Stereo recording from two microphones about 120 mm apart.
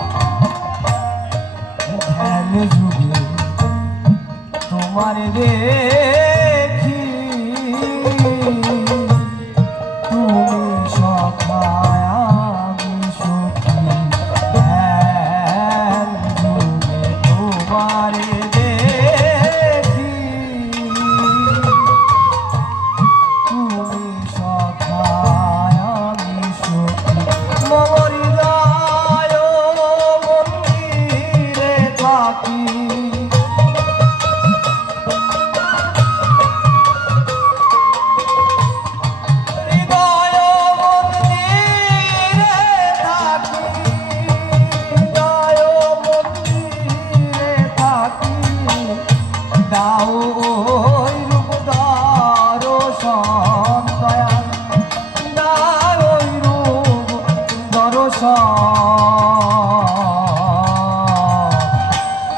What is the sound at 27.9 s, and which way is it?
Music, 30° left (ahead or behind).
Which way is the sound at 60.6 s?
35° left (ahead or behind).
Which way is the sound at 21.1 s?
30° left (ahead or behind).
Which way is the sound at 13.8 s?
30° left (ahead or behind).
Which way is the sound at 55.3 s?
35° left (ahead or behind).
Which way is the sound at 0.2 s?
30° left (ahead or behind).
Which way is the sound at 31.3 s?
35° left (ahead or behind).